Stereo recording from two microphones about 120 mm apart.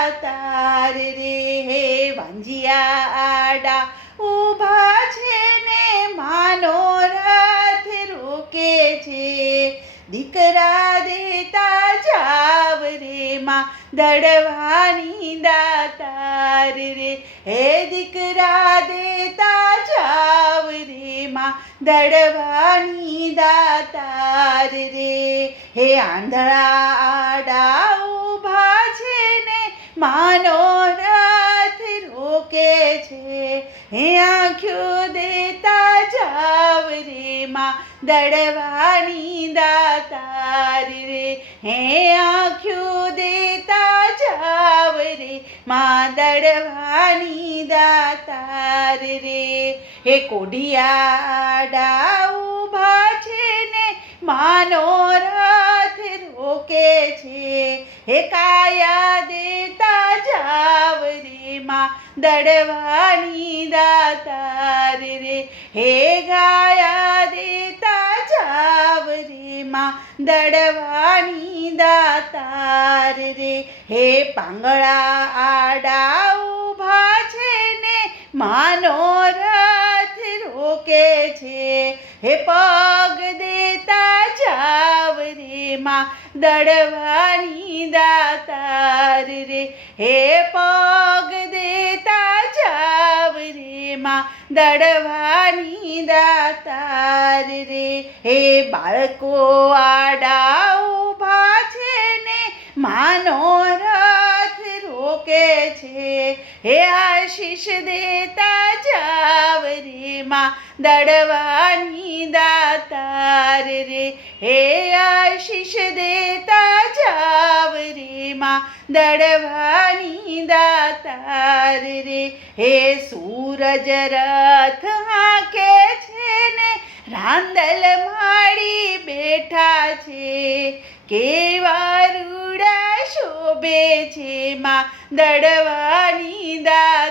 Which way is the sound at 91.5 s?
10° right (ahead or behind).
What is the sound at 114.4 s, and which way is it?
Child singing, 10° right (ahead or behind).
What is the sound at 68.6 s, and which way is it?
Female singing, 20° right (ahead or behind).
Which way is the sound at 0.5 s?
25° right (ahead or behind).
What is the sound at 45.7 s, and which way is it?
Female singing, 15° right (ahead or behind).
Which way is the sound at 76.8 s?
15° right (ahead or behind).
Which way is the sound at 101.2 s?
15° right (ahead or behind).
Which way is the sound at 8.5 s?
25° right (ahead or behind).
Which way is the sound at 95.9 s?
15° right (ahead or behind).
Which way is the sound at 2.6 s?
20° right (ahead or behind).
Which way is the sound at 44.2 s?
15° right (ahead or behind).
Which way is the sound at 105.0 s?
15° right (ahead or behind).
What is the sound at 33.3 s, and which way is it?
Female singing, 25° right (ahead or behind).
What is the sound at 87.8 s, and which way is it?
Female singing, 10° right (ahead or behind).